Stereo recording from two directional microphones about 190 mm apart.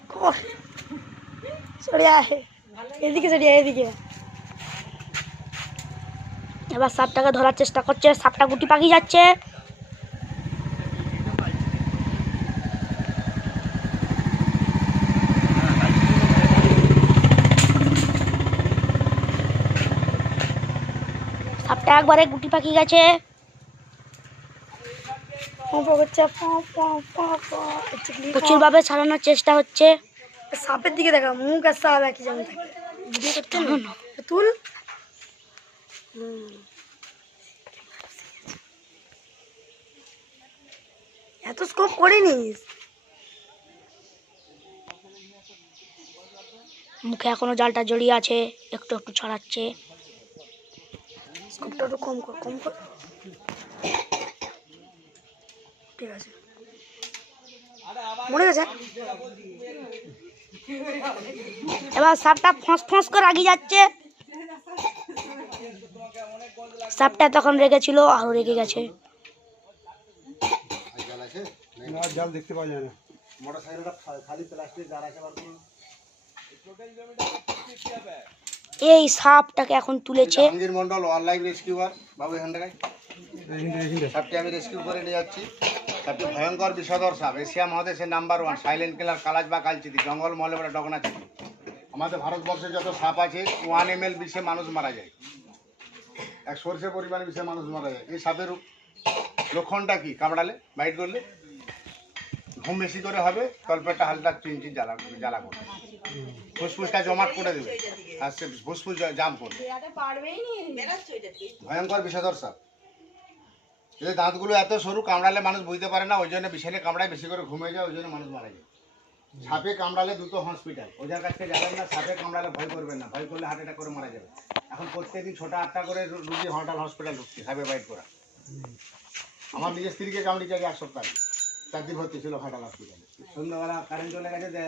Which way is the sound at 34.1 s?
15° left (ahead or behind).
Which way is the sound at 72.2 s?
40° left (ahead or behind).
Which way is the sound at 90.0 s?
Centre (ahead or behind).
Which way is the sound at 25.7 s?
35° left (ahead or behind).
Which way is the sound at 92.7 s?
Centre (ahead or behind).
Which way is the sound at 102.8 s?
5° left (ahead or behind).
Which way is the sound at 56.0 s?
10° right (ahead or behind).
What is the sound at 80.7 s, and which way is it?
A man's voice, 10° left (ahead or behind).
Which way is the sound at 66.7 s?
5° right (ahead or behind).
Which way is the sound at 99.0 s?
50° right (ahead or behind).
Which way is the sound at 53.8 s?
40° right (ahead or behind).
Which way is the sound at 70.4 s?
35° right (ahead or behind).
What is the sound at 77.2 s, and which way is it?
Speech, 35° right (ahead or behind).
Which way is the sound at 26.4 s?
25° left (ahead or behind).